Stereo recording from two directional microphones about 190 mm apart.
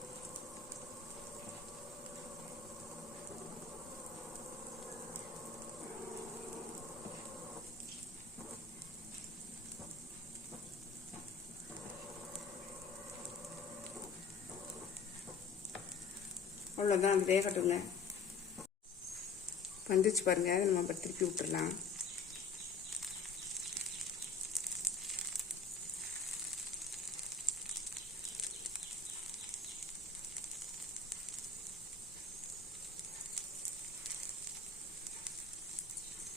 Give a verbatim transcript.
அவ்வளோதான், அது வேகட்டுங்க. வந்துச்சு பாருங்க, அதை நம்ம அப்புறம் திருப்பி விட்டுடலாம்.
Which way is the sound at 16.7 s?
35° left (ahead or behind).